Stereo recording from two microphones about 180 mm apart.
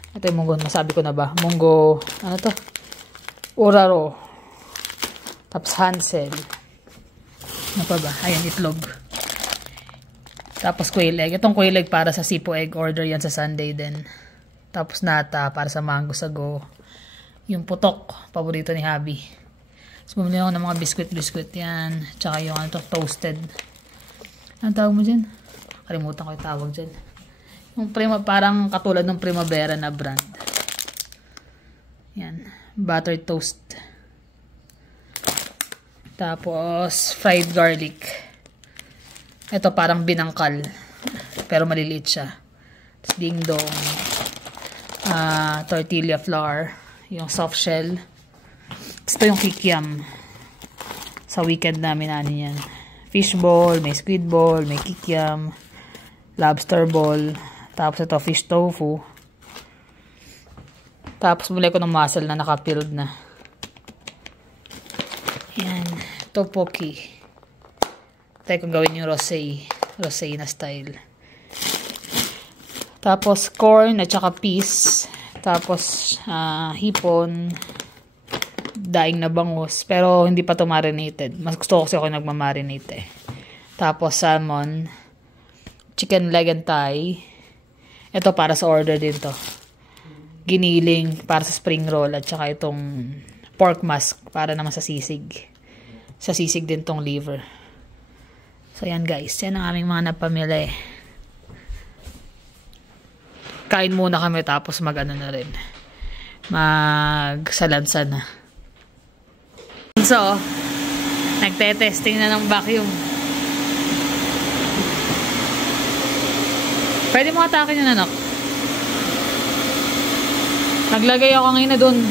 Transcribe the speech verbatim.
Ito yung munggo. Nasabi ko na ba? Munggo, ano to? Oraro. Tapos Hansel. Ano pa ba? Ayan, itlog. Tapos quail egg. Itong quail egg para sa Sipo egg. Order yan sa Sunday din. Tapos nata para sa mango sago. Yung putok. Paborito ni Habi. So, bumili ako ng mga biskuit-biskuit yan. Tsaka yung ano to, toasted. Ano tawag mo dyan? Kalimutan ko yung tawag dyan. Yung prima, parang katulad ng Primavera na brand. Yan. Butter toast. Tapos, fried garlic. Ito parang binangkal. Pero maliliit siya. Tapos, ding dong. Uh, tortilla flour. Yung soft shell. Ito yung kikiam. Sa weekend namin ano yan. Fish ball, may squid ball, may kikiam, lobster ball. Tapos ito, fish tofu. Tapos muli ko ng mussel na naka-peeled na. Yan. Tteokbokki. Tayo kung gawin yung rosé. Rosé na style. Tapos corn at saka peas. Tapos uh, hipon. Daing na bangus. Pero hindi pa to marinated. Mas gusto ko kasi ako nagmamarinate eh. Tapos salmon. Chicken leg and thigh. Ito para sa order din to. Giniling para sa spring roll. At saka itong pork mask para naman sa sisig. Sa sisig din tong liver. So yan guys. Yan ang aming mga napamili. Kain muna kami tapos mag ano na rin. Magsalansa na. So, nagte-testing na ng vacuum. Pwede mo atakin yun, anak. Naglagay ako ngayon na doon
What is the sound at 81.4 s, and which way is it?
A woman's voice, 10° left (ahead or behind).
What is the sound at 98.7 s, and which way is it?
Speech, 10° left (ahead or behind).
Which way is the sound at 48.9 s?
15° left (ahead or behind).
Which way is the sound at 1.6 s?
20° left (ahead or behind).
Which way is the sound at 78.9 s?
5° left (ahead or behind).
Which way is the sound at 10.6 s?
5° left (ahead or behind).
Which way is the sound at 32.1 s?
15° left (ahead or behind).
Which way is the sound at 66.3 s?
5° right (ahead or behind).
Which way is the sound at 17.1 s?
10° right (ahead or behind).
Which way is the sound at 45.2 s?
10° left (ahead or behind).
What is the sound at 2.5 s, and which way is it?
Crumpling, 45° left (ahead or behind).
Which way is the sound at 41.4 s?
Centre (ahead or behind).